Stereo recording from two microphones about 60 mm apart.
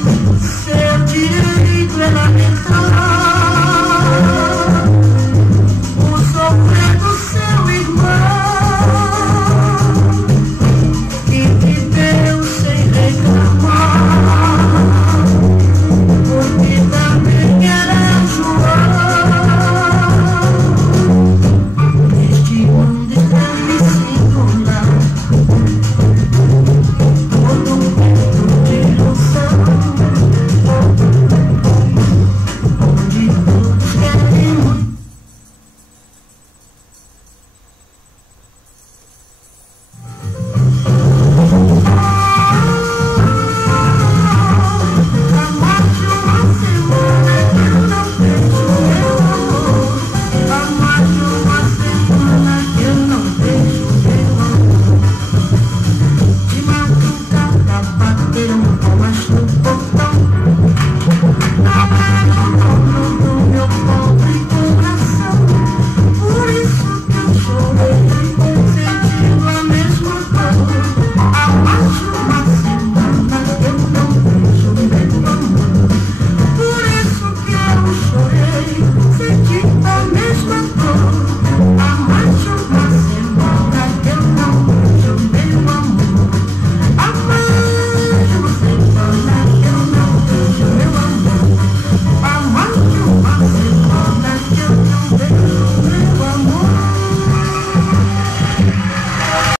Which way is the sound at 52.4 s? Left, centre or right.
Left.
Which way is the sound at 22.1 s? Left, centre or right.
Left.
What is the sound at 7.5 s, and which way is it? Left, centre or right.
Music, left.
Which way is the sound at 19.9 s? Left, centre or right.
Left.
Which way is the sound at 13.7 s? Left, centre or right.
Left.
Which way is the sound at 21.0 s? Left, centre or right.
Left.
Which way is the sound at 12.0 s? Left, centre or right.
Left.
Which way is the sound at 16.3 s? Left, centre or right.
Left.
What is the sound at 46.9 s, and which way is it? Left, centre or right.
Music, left.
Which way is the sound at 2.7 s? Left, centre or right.
Left.